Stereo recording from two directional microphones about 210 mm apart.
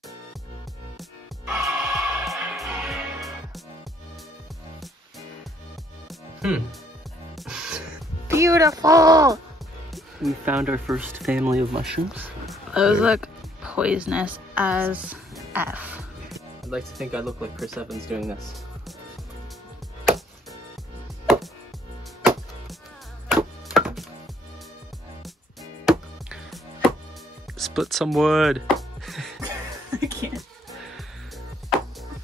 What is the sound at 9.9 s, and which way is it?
Speech, centre (ahead or behind).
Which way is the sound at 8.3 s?
15° right (ahead or behind).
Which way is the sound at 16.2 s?
Centre (ahead or behind).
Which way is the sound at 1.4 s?
Centre (ahead or behind).